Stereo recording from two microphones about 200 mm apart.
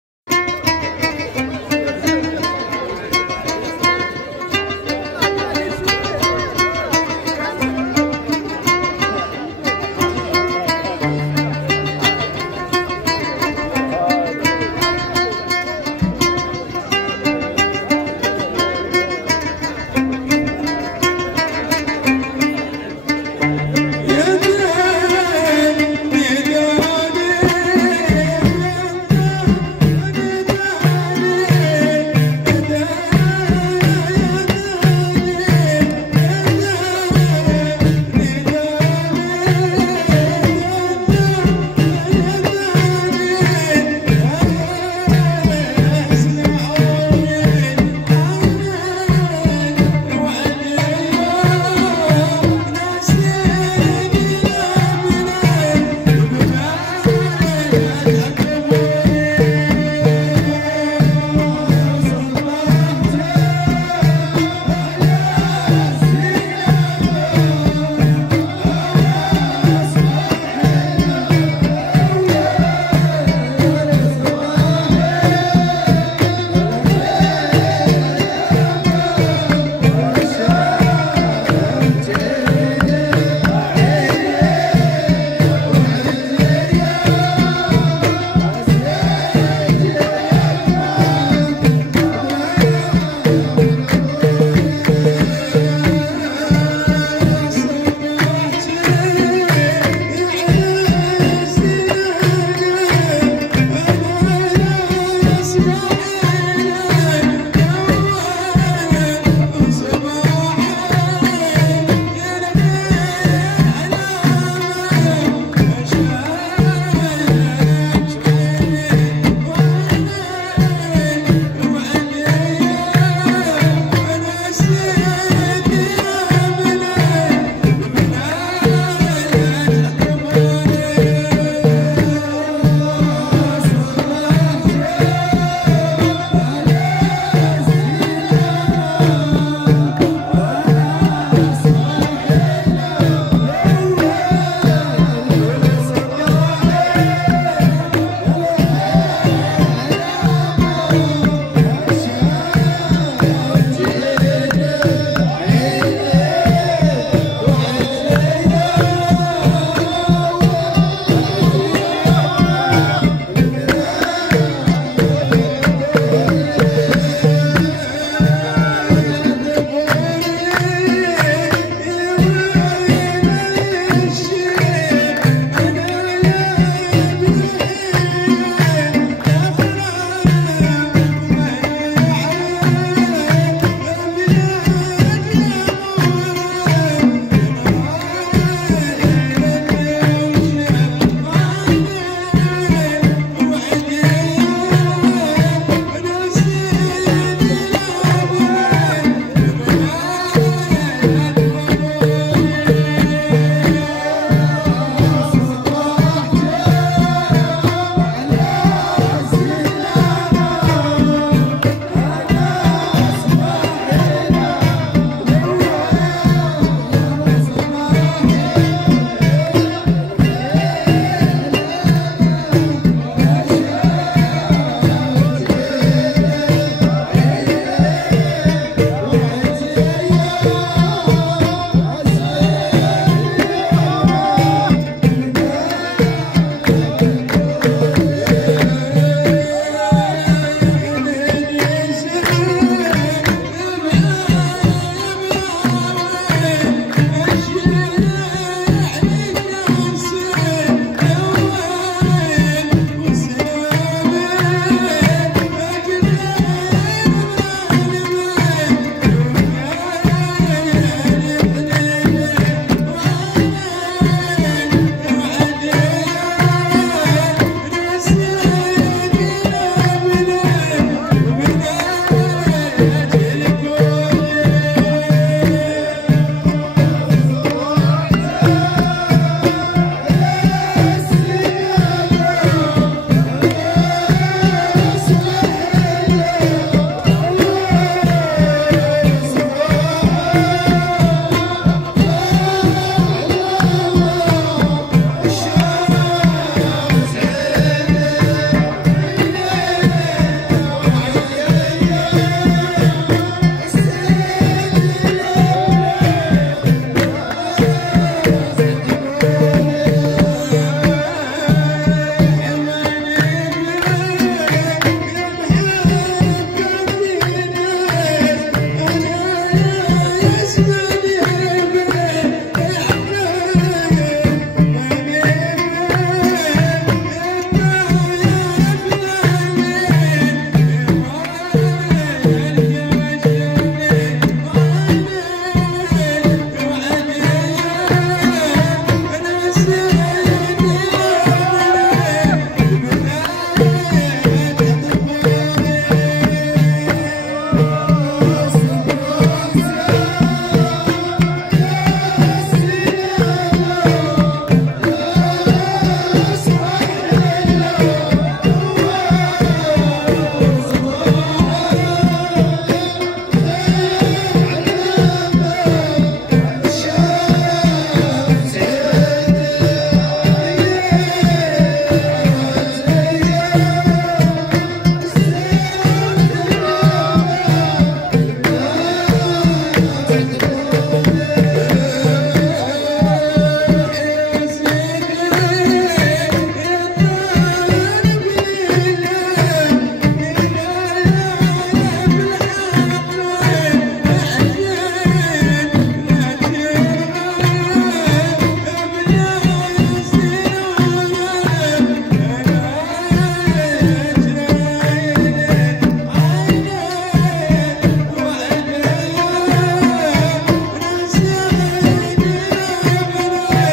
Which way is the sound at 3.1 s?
30° left (ahead or behind).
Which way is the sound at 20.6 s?
30° left (ahead or behind).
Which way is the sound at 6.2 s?
30° left (ahead or behind).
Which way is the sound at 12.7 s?
30° left (ahead or behind).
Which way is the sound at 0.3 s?
35° left (ahead or behind).